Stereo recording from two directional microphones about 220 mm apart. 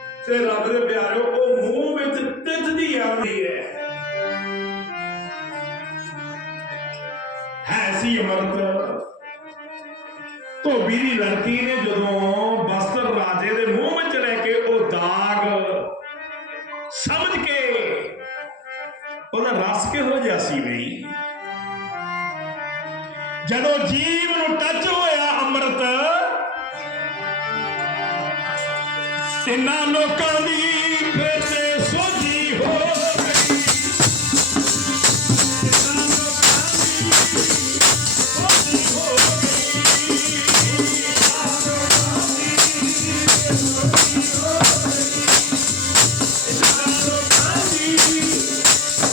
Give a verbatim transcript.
ਤੇ ਰੱਬ ਦੇ ਪਿਆਰੋ ਉਹ ਮੂੰਹ ਵਿੱਚ ਤਿੱਥਦੀ ਆਉਂਦੀ ਹੈ। ਹੈ ਸੀ ਅਮਰਤ ਧੋਬੀ ਦੀ ਲੜਕੀ ਨੇ ਜਦੋਂ ਬਸਤਰ ਰਾਜੇ ਦੇ ਮੂੰਹ ਵਿੱਚ ਲੈ ਕੇ ਉਹ ਦਾਗ ਸਮਝ ਕੇ ਉਹਦਾ ਰਸ ਕਿਹੋ ਜਿਹਾ ਸੀ ਬਈ, ਜਦੋਂ ਜੀਵ ਨੂੰ ਟੱਚ ਹੋਇਆ ਅੰਮ੍ਰਿਤ, ਤਿੰਨਾਂ ਲੋਕਾਂ ਦੀ ਫਿਰ ਤੇ ਸੋਝੀ ਹੋ ਗਈ, ਤਿੰਨਾਂ ਲੋਕਾਂ ਦੀ ਸੋਝੀ ਹੋ ਗਈ, ਤਿੰਨਾਂ ਲੋਕਾਂ ਦੀ ਸੋਝੀ ਹੋ ਗਈ, ਤਿੰਨਾਂ ਲੋਕਾਂ ਦੀ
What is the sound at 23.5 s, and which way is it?
Music, 20° right (ahead or behind).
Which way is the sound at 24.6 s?
15° right (ahead or behind).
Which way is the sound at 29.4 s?
10° right (ahead or behind).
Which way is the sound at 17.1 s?
60° right (ahead or behind).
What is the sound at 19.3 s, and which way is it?
A man's voice, 75° right (ahead or behind).